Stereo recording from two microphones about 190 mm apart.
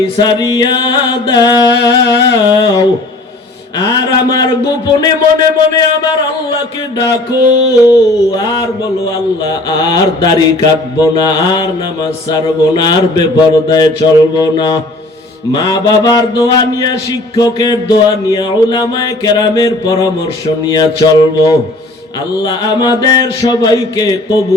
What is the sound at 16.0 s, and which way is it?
Mantra, 20° left (ahead or behind).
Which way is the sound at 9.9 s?
25° left (ahead or behind).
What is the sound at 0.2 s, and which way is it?
Music, 20° left (ahead or behind).